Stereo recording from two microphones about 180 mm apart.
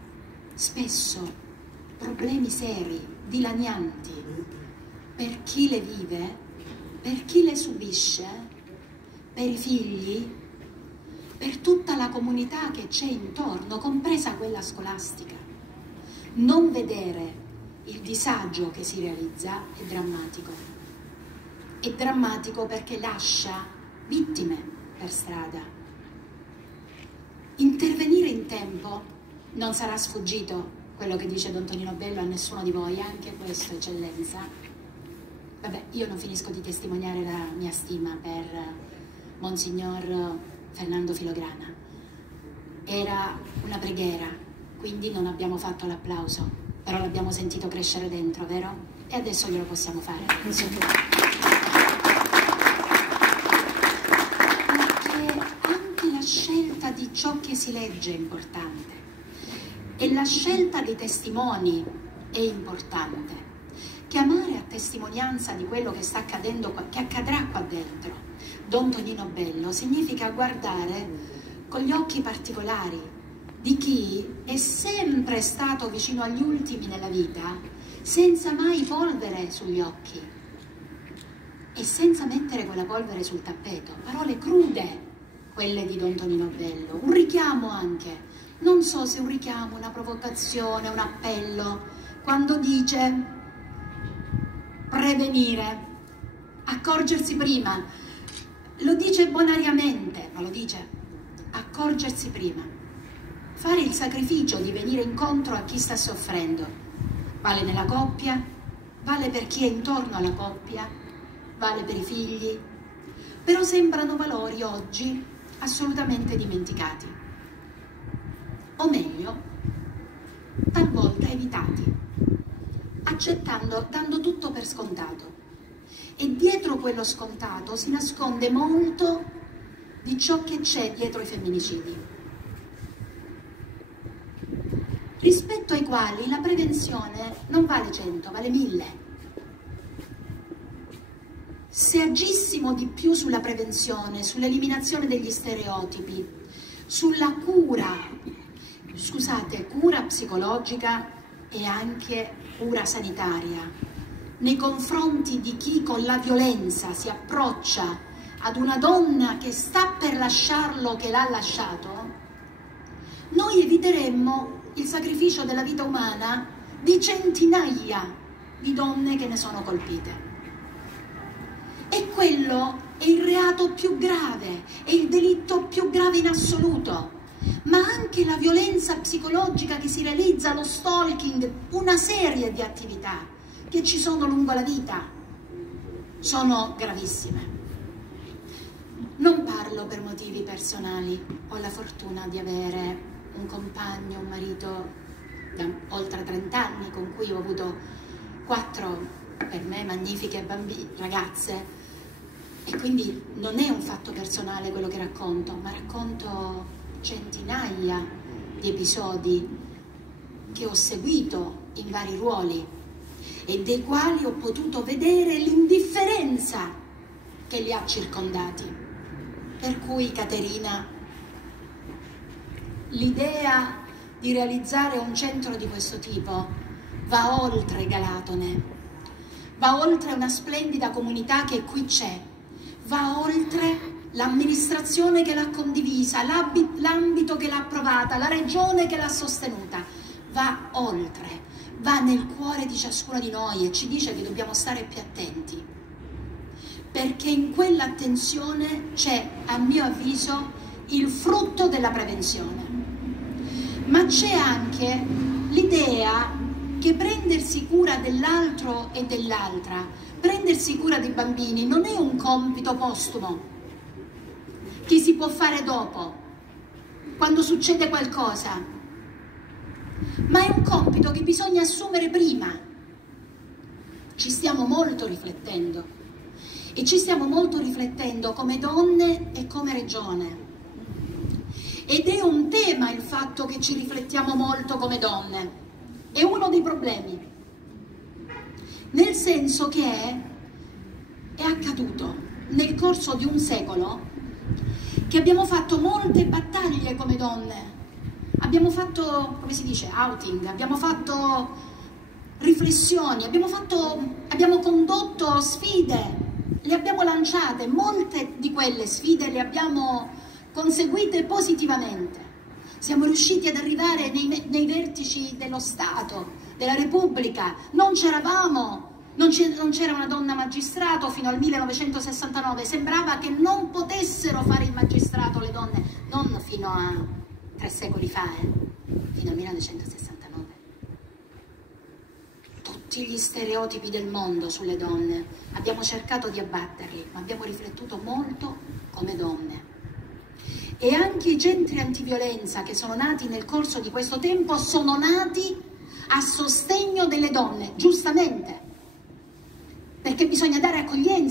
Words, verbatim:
Spesso problemi seri, dilanianti, per chi le vive, per chi le subisce, per i figli, per tutta la comunità che c'è intorno, compresa quella scolastica. Non vedere il disagio che si realizza è drammatico. È drammatico perché lascia vittime per strada. Intervenire in tempo non sarà sfuggito quello che dice Don Tonino Bello a nessuno di voi, anche questo, eccellenza. Vabbè, io non finisco di testimoniare la mia stima per Monsignor Fernando Filograna. Era una preghiera, quindi non abbiamo fatto l'applauso, però l'abbiamo sentito crescere dentro, vero? E adesso glielo possiamo fare. Perché anche la scelta di ciò che si legge è importante e la scelta dei testimoni è importante. Chiamare a testimonianza di quello che sta accadendo, che accadrà qua dentro, Don Tonino Bello, significa guardare con gli occhi particolari di chi è sempre stato vicino agli ultimi nella vita, senza mai polvere sugli occhi e senza mettere quella polvere sul tappeto. Parole crude, quelle di Don Tonino Bello, un richiamo anche, non so se un richiamo, una provocazione, un appello, quando dice prevenire, accorgersi prima, lo dice bonariamente, ma lo dice, accorgersi prima, fare il sacrificio di venire incontro a chi sta soffrendo, vale nella coppia, vale per chi è intorno alla coppia, vale per i figli, però sembrano valori oggi assolutamente dimenticati, o meglio, talvolta evitati, accettando, dando tutto per scontato. E dietro quello scontato si nasconde molto di ciò che c'è dietro i femminicidi, rispetto ai quali la prevenzione non vale cento, vale mille. Se agissimo di più sulla prevenzione, sull'eliminazione degli stereotipi, sulla cura, scusate, cura psicologica e anche cura sanitaria, nei confronti di chi con la violenza si approccia ad una donna che sta per lasciarlo, che l'ha lasciato, noi eviteremmo il sacrificio della vita umana di centinaia di donne che ne sono colpite. E quello è il reato più grave, è il delitto più grave in assoluto, ma anche la violenza psicologica che si realizza, lo stalking, una serie di attività che ci sono lungo la vita sono gravissime. Non parlo per motivi personali, ho la fortuna di avere un compagno, un marito da oltre trenta anni con cui ho avuto quattro, per me, magnifiche bambine, ragazze, e quindi non è un fatto personale quello che racconto, ma racconto centinaia di episodi che ho seguito in vari ruoli e dei quali ho potuto vedere l'indifferenza che li ha circondati. Per cui, Caterina, l'idea di realizzare un centro di questo tipo va oltre Galatone, va oltre una splendida comunità che qui c'è, va oltre l'amministrazione che l'ha condivisa, l'ambito che l'ha approvata, la regione che l'ha sostenuta, va oltre, va nel cuore di ciascuno di noi e ci dice che dobbiamo stare più attenti, perché in quell'attenzione c'è, a mio avviso, il frutto della prevenzione. Ma c'è anche l'idea che prendersi cura dell'altro e dell'altra, prendersi cura dei bambini non è un compito postumo che si può fare dopo, quando succede qualcosa, ma è un compito che bisogna assumere prima. Ci stiamo molto riflettendo e ci stiamo molto riflettendo come donne e come regione. Ed è un tema il fatto che ci riflettiamo molto come donne, è uno dei problemi, nel senso che è, è accaduto nel corso di un secolo che abbiamo fatto molte battaglie come donne, abbiamo fatto, come si dice, outing, abbiamo fatto riflessioni, abbiamo, fatto, abbiamo condotto sfide, le abbiamo lanciate, molte di quelle sfide le abbiamo conseguite positivamente. Siamo riusciti ad arrivare nei, nei vertici dello Stato, della Repubblica. Non c'eravamo, non c'era una donna magistrato fino al millenovecentosessantanove, sembrava che non potessero fare il magistrato le donne, non fino a tre secoli fa, eh, fino al millenovecentosessantanove. Tutti gli stereotipi del mondo sulle donne abbiamo cercato di abbatterli, ma abbiamo riflettuto molto come donne. E anche i centri antiviolenza che sono nati nel corso di questo tempo sono nati a sostegno delle donne, giustamente, perché bisogna dare accoglienza.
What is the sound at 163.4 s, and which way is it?
A woman's voice, 15° left (ahead or behind).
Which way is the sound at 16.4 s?
20° left (ahead or behind).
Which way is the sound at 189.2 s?
15° left (ahead or behind).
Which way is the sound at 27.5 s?
20° left (ahead or behind).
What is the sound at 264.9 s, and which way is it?
A woman's voice, 20° left (ahead or behind).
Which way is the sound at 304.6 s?
20° left (ahead or behind).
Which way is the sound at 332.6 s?
15° left (ahead or behind).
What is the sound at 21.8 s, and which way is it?
A woman's voice, 20° left (ahead or behind).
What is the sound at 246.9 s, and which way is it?
A woman's voice, 20° left (ahead or behind).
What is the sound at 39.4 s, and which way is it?
A woman's voice, 20° left (ahead or behind).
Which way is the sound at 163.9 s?
15° left (ahead or behind).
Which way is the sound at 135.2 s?
15° left (ahead or behind).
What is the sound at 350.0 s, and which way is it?
A woman's voice, 15° left (ahead or behind).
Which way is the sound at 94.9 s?
20° left (ahead or behind).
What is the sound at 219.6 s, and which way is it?
A woman's voice, 20° left (ahead or behind).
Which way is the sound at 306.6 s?
20° left (ahead or behind).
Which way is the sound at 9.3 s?
20° left (ahead or behind).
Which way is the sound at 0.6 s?
20° left (ahead or behind).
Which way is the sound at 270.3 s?
20° left (ahead or behind).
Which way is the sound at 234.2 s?
20° left (ahead or behind).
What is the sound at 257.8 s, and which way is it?
A woman's voice, 20° left (ahead or behind).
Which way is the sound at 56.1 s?
20° left (ahead or behind).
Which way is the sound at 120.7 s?
15° left (ahead or behind).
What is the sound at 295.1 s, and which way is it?
A woman's voice, 25° left (ahead or behind).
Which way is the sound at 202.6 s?
15° left (ahead or behind).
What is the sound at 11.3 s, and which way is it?
A woman's voice, 20° left (ahead or behind).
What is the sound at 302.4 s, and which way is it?
A woman's voice, 20° left (ahead or behind).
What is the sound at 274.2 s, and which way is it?
A woman's voice, 20° left (ahead or behind).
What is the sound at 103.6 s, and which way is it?
A woman's voice, 15° left (ahead or behind).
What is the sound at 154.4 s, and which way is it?
A woman's voice, 20° left (ahead or behind).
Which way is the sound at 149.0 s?
15° left (ahead or behind).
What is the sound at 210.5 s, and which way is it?
Speech, 15° left (ahead or behind).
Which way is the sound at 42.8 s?
20° left (ahead or behind).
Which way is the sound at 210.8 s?
15° left (ahead or behind).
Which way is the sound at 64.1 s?
20° left (ahead or behind).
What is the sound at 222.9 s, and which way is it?
A woman's voice, 20° left (ahead or behind).